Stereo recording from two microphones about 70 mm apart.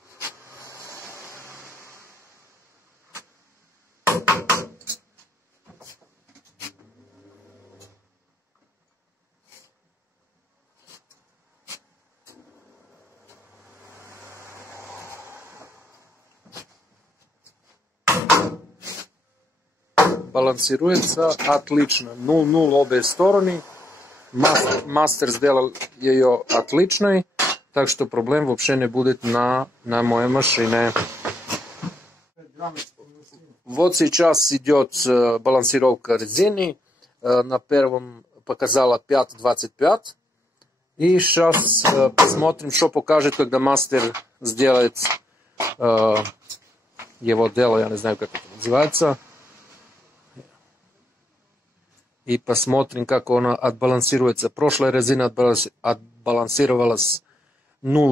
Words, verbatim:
Balancirujeca отлично, нуль нуль обе сторони, мастер сделал ее отличной, так что проблем вообще не будет на, на моей машине. Вот сейчас идет балансировка резины, на первом показала пять двадцать пять, и сейчас посмотрим, что покажет, когда мастер сделает его дело, я не знаю, как это называется. И посмотрим, как она отбалансируется. Прошлая резина отбалансировалась нуль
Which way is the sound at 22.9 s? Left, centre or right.
Centre.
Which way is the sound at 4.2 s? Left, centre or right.
Right.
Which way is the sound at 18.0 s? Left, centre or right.
Right.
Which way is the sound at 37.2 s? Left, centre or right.
Centre.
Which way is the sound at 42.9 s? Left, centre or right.
Centre.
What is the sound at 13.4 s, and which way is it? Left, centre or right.
Vehicle, right.